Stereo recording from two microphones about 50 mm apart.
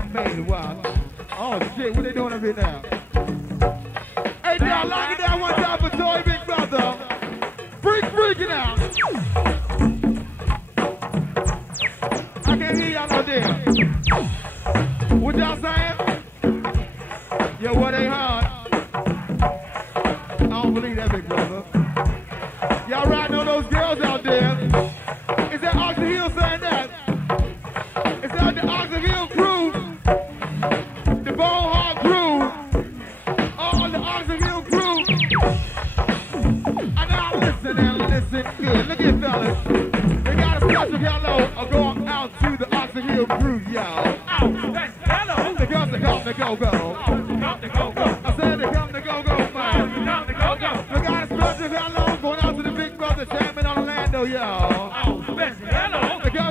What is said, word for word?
Amazing, wow. Oh shit, what they doing up here now? Hey, y'all, lock it down one time for Toy Big Brother. Freak freaking out. I can't hear y'all out there. What y'all saying? Yo, what ain't hard? I don't believe that, Big Brother. Y'all riding on those girls out there. Is that Oxon Hill saying that? Is that the Oxon Hill crew? The Bonehart crew? Oh, the Oxon Hill crew? And now listen and listen good. Look at fellas. They got a special hello going out to the Oxon Hill crew, y'all. Out. That's hello. They come to come to go go. Come to go go. I said they come to go go, man. Come to go go. They got a special hello going out to the Big Brother Chairman Orlando, y'all.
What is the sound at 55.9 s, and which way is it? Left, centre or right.
Music, left.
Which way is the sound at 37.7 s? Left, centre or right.
Left.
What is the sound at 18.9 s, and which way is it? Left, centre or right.
Music, left.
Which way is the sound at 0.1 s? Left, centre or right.
Left.